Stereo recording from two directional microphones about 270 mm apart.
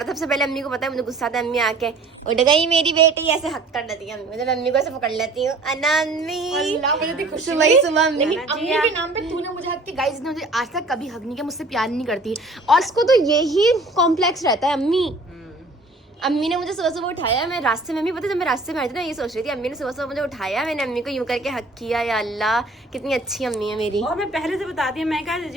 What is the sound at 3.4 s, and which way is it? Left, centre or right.
A woman's voice, centre.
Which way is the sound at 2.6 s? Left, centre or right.
Right.